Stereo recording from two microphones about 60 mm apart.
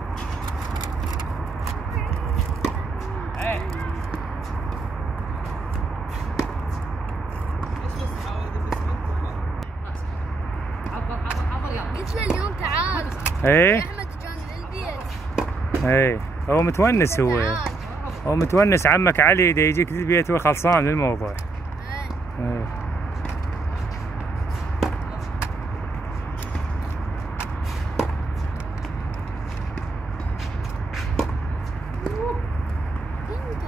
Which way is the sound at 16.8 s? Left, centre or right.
Left.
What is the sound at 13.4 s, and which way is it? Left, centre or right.
Speech, left.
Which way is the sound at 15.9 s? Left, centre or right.
Left.